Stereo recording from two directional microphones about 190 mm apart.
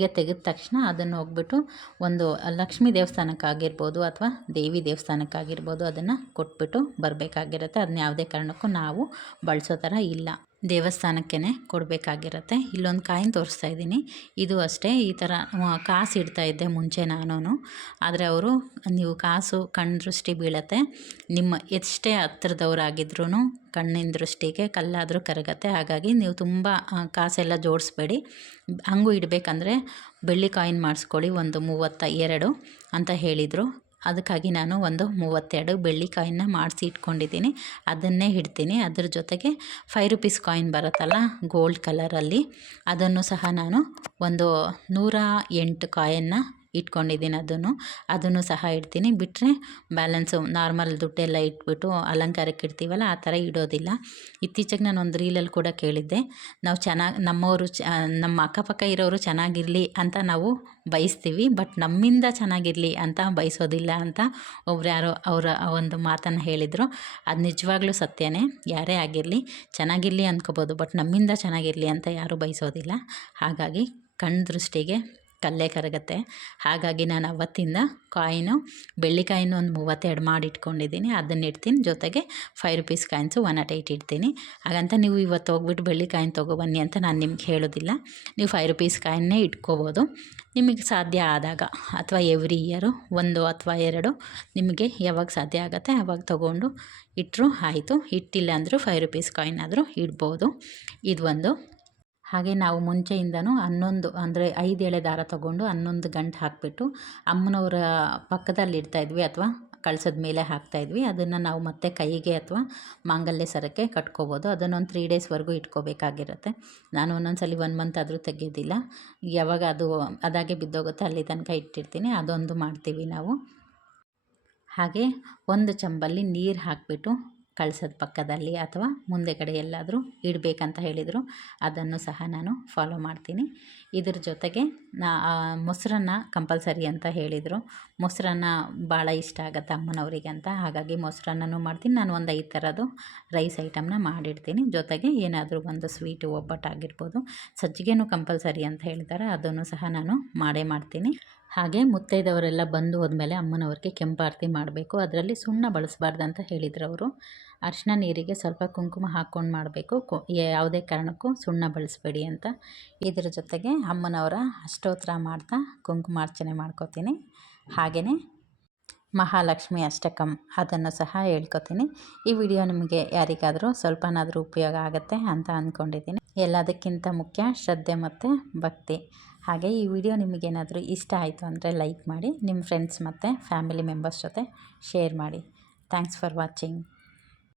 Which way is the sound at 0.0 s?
25° right (ahead or behind).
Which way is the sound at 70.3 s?
30° right (ahead or behind).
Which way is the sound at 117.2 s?
35° right (ahead or behind).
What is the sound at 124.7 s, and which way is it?
A woman's voice, 30° right (ahead or behind).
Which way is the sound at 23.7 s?
35° right (ahead or behind).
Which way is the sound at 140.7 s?
30° right (ahead or behind).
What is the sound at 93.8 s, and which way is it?
Speech, 30° right (ahead or behind).